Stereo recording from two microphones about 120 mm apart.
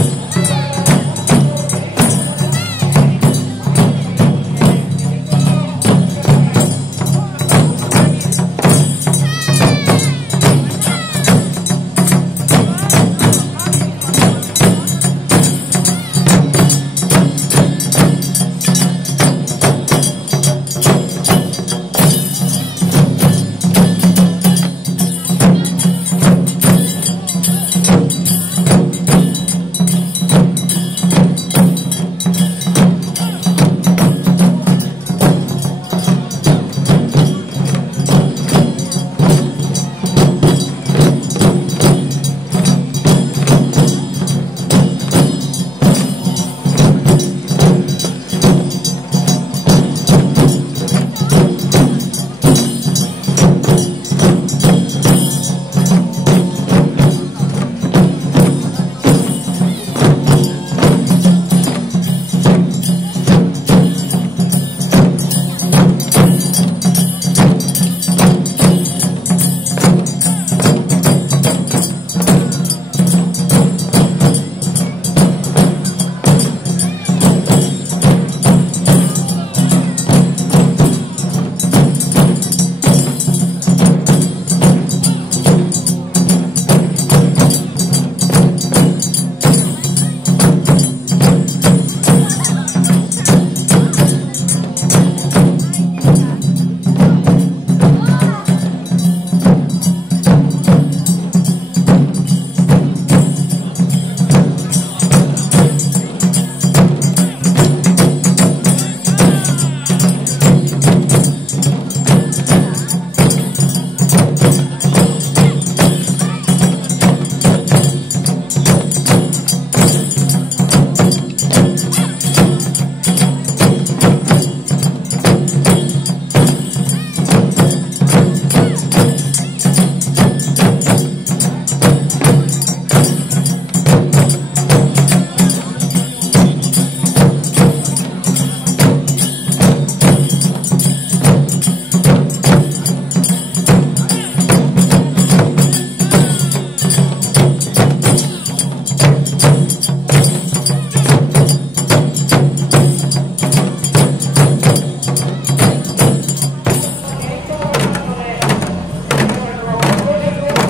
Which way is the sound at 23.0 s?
Centre (ahead or behind).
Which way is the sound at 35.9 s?
30° right (ahead or behind).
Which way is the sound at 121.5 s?
Centre (ahead or behind).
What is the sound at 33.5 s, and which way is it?
Music, 5° right (ahead or behind).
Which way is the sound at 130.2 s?
10° left (ahead or behind).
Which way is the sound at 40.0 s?
35° right (ahead or behind).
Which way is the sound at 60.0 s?
30° right (ahead or behind).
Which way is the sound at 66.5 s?
Centre (ahead or behind).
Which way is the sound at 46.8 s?
35° right (ahead or behind).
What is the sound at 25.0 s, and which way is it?
Music, 15° left (ahead or behind).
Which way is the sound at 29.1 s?
15° left (ahead or behind).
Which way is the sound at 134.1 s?
5° left (ahead or behind).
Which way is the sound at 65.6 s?
15° right (ahead or behind).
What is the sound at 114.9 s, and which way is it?
Music, centre (ahead or behind).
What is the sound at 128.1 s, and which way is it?
Music, centre (ahead or behind).